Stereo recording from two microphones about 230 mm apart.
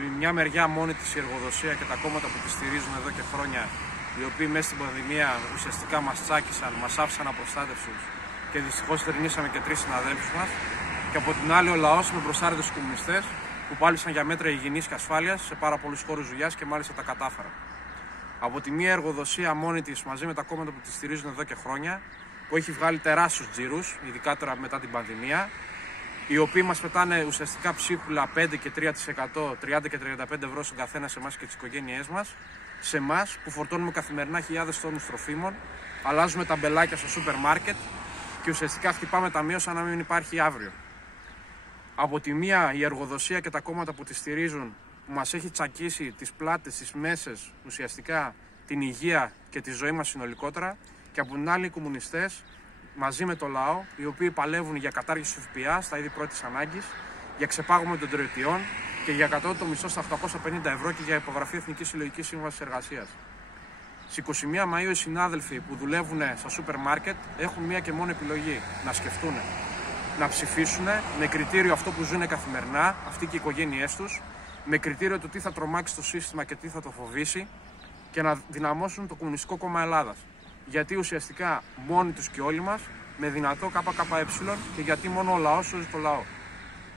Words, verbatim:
Μια μεριά μόνη της η εργοδοσία και τα κόμματα που τη στηρίζουν εδώ και χρόνια, οι οποίοι μέσα στην πανδημία ουσιαστικά μας τσάκισαν, μας άφησαν απροστάτευσους και δυστυχώς θερνήσαμε και τρεις συναδέλφους μας. Και από την άλλη ο λαός με μπροστάριδες κομμουνιστές που πάλησαν για μέτρα υγιεινής και ασφάλειας σε πάρα πολλούς χώρους δουλειάς και μάλιστα τα κατάφεραν. Από τη μία εργοδοσία μόνη της μαζί με τα κόμματα που τη στηρίζουν εδώ και χρόνια, που έχει βγάλει τεράστιους τζίρους, ειδικά τώρα μετά την πανδημία, οι οποίοι μας πετάνε ουσιαστικά ψίχουλα πέντε και τρία τοις εκατό, τριάντα και τριάντα πέντε ευρώ στον καθένα σε εμάς και τις οικογένειές μας, σε εμάς που φορτώνουμε καθημερινά χιλιάδες τόνους τροφίμων, αλλάζουμε τα μπελάκια στο σούπερ μάρκετ και ουσιαστικά χτυπάμε ταμείο σαν να μην υπάρχει αύριο. Από τη μία η εργοδοσία και τα κόμματα που τη στηρίζουν, που μας έχει τσακίσει τις πλάτες, τις μέσες, ουσιαστικά την υγεία και τη ζωή μας συνολικότερα, και από την άλλη οι κομμουνιστές μαζί με το λαό, οι οποίοι παλεύουν για κατάργηση του ΦΠΑ στα είδη πρώτης ανάγκης, για ξεπάγωμα των τριωτιών και για κατώτατο μισθό στα οκτακόσια πενήντα ευρώ και για υπογραφή Εθνικής Συλλογικής Σύμβασης Εργασίας. Στις είκοσι μία Μαΐου οι συνάδελφοι που δουλεύουν στα σούπερ μάρκετ έχουν μία και μόνο επιλογή: να σκεφτούν, να ψηφίσουν με κριτήριο αυτό που ζουν καθημερινά, αυτοί και οι οικογένειές τους, με κριτήριο το τι θα τρομάξει το σύστημα και τι θα το φοβήσει, και να δυναμώσουν το Κομμουνιστικό Κόμμα Ελλάδας. Γιατί ουσιαστικά μόνοι τους και όλοι μας, με δυνατό ΚΚΕ, και γιατί μόνο ο λαός σώζει το λαό.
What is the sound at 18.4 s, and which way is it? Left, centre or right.
Speech, centre.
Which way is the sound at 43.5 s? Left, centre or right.
Centre.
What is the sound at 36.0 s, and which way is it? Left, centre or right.
Speech, centre.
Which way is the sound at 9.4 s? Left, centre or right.
Centre.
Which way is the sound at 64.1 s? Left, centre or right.
Centre.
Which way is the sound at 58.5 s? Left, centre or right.
Right.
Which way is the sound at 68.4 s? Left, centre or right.
Right.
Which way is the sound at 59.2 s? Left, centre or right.
Centre.